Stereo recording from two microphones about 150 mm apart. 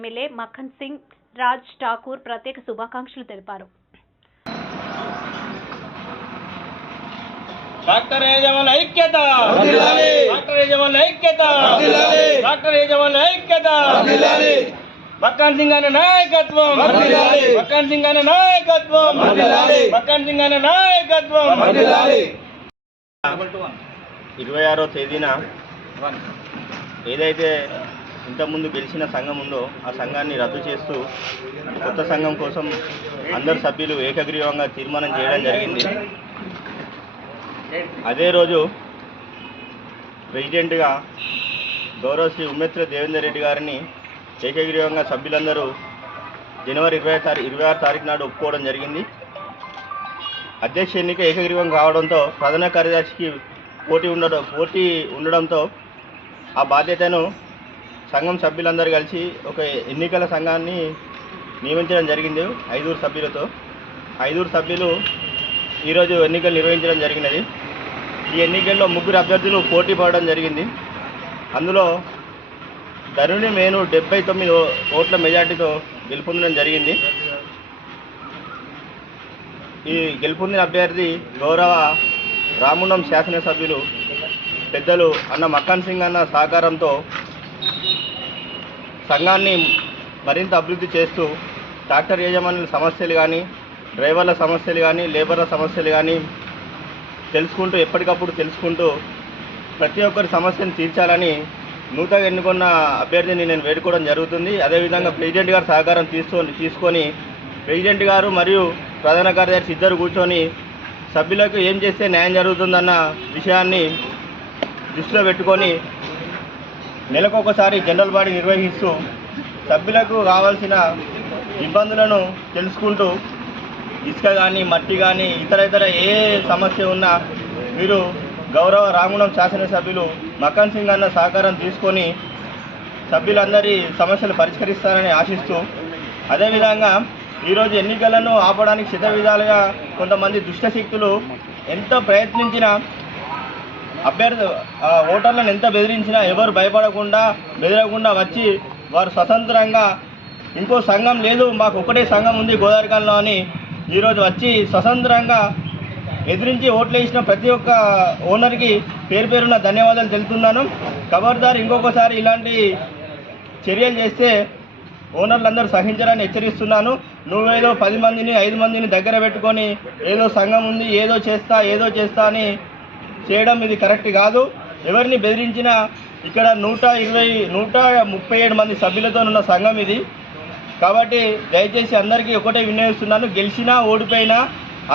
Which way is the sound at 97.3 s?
45° left (ahead or behind).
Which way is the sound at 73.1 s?
40° left (ahead or behind).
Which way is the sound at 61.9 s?
40° left (ahead or behind).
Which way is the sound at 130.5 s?
50° left (ahead or behind).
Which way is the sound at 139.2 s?
50° left (ahead or behind).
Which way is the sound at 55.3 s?
35° left (ahead or behind).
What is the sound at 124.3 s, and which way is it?
Speech, 50° left (ahead or behind).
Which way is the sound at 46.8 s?
40° left (ahead or behind).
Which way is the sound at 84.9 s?
40° left (ahead or behind).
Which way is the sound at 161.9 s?
55° left (ahead or behind).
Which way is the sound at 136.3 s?
50° left (ahead or behind).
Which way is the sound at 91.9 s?
40° left (ahead or behind).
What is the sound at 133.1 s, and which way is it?
Speech, 50° left (ahead or behind).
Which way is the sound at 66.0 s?
45° left (ahead or behind).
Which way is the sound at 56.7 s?
35° left (ahead or behind).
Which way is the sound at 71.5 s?
40° left (ahead or behind).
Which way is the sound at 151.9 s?
50° left (ahead or behind).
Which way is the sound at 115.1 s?
40° left (ahead or behind).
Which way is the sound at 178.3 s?
55° left (ahead or behind).